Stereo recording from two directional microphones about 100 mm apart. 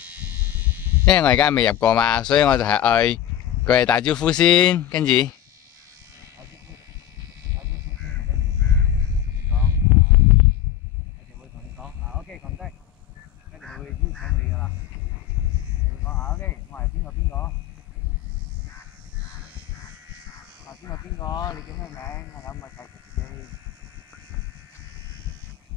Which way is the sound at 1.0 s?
10° left (ahead or behind).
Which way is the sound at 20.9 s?
40° left (ahead or behind).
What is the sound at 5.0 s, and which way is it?
Speech, 10° left (ahead or behind).